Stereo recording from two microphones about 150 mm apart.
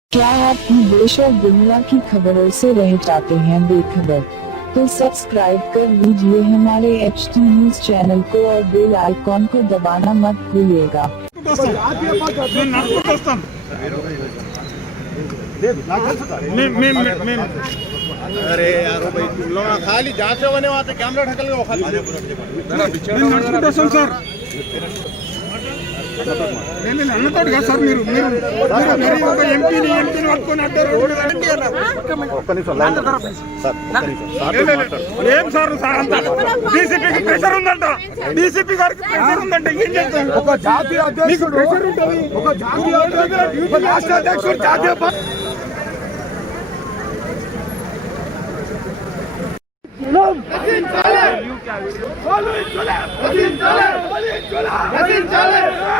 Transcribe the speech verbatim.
क्या आप भी देश और दुनिया की खबरों से रह जाते हैं बेखबर? तो सब्सक्राइब कर लीजिए हमारे एच टी न्यूज चैनल को और बेल आइकॉन को दबाना मत भूलिएगा। अरे यार भाई तुम लोग खाली जाते बने वहाँ पे कैमरा ढकल गए खाली నేను అన్నతోడుగా సార్ మీరు మీరు మీరు ఒక ఎంపీని ఎంపీని పట్టుకొని అడ్డారు ఒక్క నిమిషం లైన్ సార్ ఏం సార్ సార్ అంత డీసీపీకి ప్రెషర్ ఉందంట డీసీపీ గారికి ప్రెషర్ ఉందంట ఏం చేస్తాం ఒక జాతీయ అధ్యక్షుడు ప్రెషర్ ఉంటుంది ఒక జాతీయ అధ్యక్షుడు ఒక రాష్ట్ర అధ్యక్షుడు జాతీయ Yasin Chale! Yasin Chale! Yasin Chale! Yasin Chale!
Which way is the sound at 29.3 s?
90° left.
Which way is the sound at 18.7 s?
45° left (ahead or behind).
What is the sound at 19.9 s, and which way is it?
Speech, 45° left (ahead or behind).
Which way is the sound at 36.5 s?
35° left (ahead or behind).